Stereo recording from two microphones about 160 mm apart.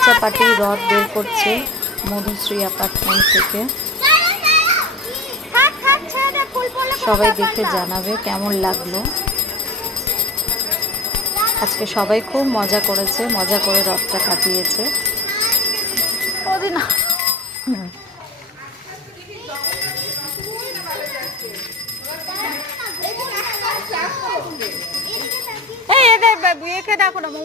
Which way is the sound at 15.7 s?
Centre (ahead or behind).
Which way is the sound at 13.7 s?
Centre (ahead or behind).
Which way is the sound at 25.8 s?
40° right (ahead or behind).